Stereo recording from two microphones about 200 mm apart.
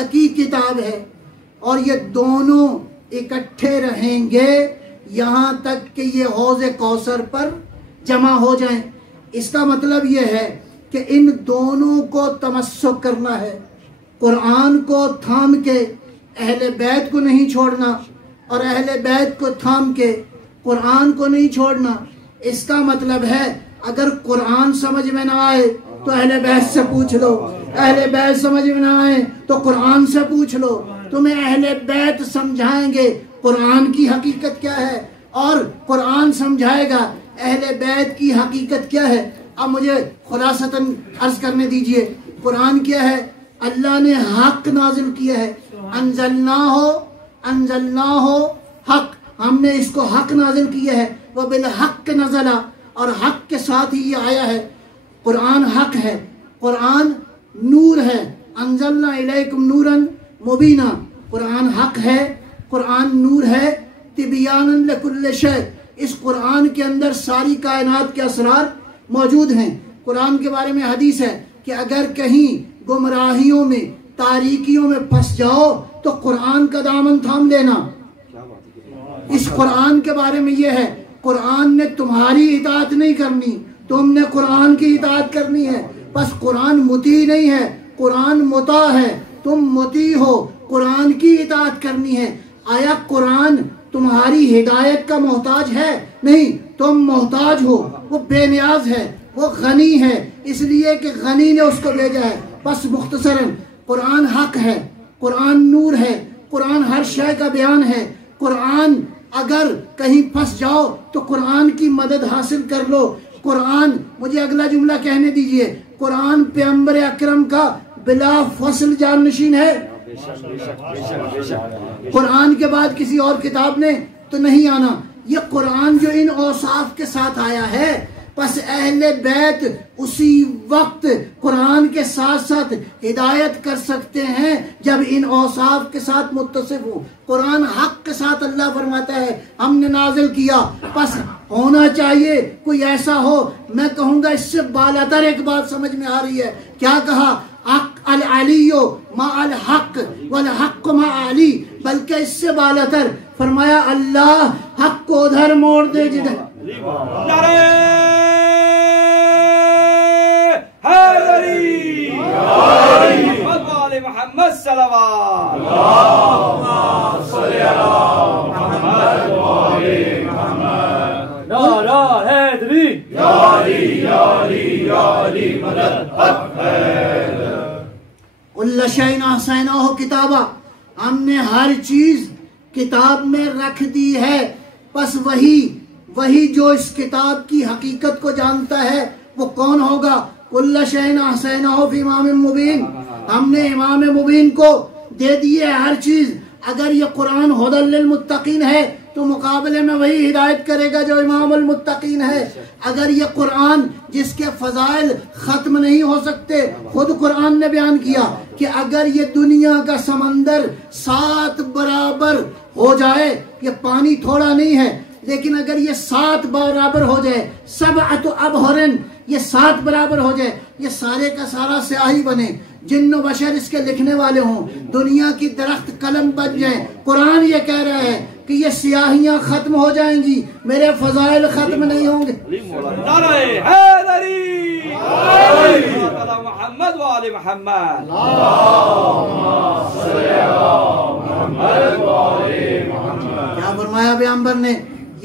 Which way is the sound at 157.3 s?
35° right (ahead or behind).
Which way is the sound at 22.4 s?
Centre (ahead or behind).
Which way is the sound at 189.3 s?
Centre (ahead or behind).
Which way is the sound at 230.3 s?
50° right (ahead or behind).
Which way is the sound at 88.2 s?
50° right (ahead or behind).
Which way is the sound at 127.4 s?
50° right (ahead or behind).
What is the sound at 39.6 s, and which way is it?
A woman's voice, centre (ahead or behind).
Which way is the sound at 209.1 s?
45° right (ahead or behind).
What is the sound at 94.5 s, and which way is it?
A woman's voice, 50° right (ahead or behind).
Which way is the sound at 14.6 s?
45° right (ahead or behind).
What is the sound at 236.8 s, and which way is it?
A man's voice, 35° right (ahead or behind).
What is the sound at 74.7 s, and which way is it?
Speech, 50° right (ahead or behind).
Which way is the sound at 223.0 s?
Centre (ahead or behind).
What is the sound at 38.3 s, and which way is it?
A man's voice, 50° right (ahead or behind).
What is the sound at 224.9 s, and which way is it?
Speech, centre (ahead or behind).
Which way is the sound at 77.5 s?
50° right (ahead or behind).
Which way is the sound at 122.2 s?
Centre (ahead or behind).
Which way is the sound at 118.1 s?
50° right (ahead or behind).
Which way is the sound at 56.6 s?
Centre (ahead or behind).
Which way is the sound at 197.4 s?
Centre (ahead or behind).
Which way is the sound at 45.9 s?
Centre (ahead or behind).